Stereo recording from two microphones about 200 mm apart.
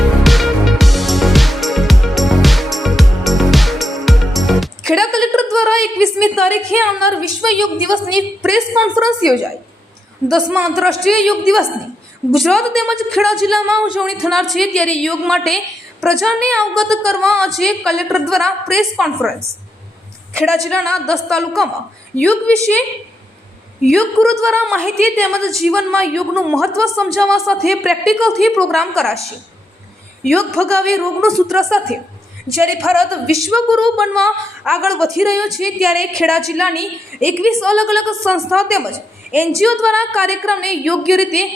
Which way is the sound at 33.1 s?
15° right (ahead or behind).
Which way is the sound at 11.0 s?
Centre (ahead or behind).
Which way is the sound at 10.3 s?
10° right (ahead or behind).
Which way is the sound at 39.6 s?
Centre (ahead or behind).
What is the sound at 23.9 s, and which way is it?
A woman's voice, centre (ahead or behind).